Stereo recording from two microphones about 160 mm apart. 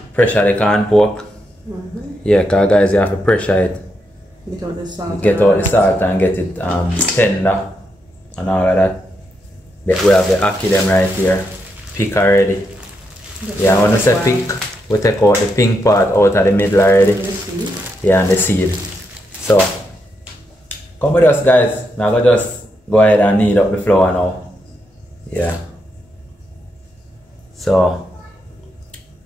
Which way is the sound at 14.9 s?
20° left (ahead or behind).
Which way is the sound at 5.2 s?
15° left (ahead or behind).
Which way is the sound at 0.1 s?
10° left (ahead or behind).